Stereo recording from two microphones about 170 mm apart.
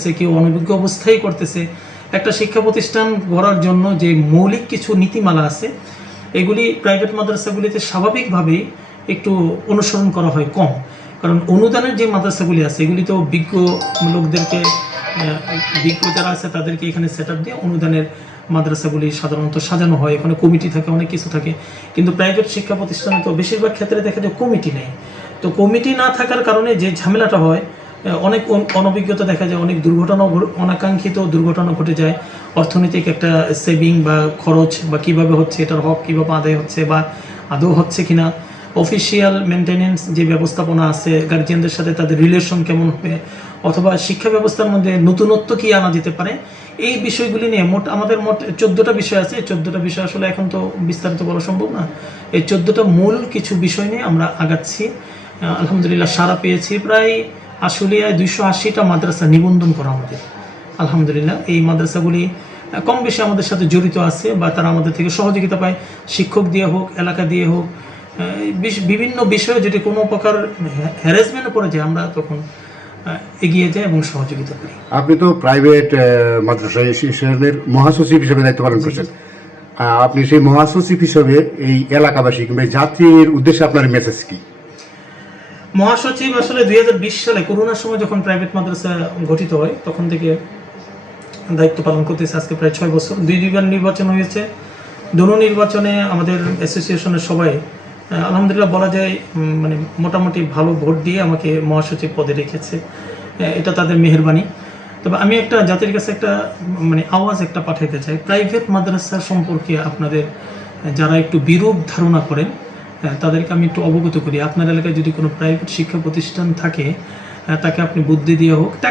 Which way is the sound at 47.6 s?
Centre (ahead or behind).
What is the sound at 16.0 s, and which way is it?
Speech, 20° right (ahead or behind).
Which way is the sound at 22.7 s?
10° left (ahead or behind).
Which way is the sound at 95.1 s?
Centre (ahead or behind).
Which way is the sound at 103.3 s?
Centre (ahead or behind).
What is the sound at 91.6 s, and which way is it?
A man's voice, centre (ahead or behind).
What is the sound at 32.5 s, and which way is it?
Speech, 5° left (ahead or behind).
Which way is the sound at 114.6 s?
5° left (ahead or behind).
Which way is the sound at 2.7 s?
5° left (ahead or behind).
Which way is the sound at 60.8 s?
Centre (ahead or behind).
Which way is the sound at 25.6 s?
Centre (ahead or behind).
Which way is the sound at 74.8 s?
10° right (ahead or behind).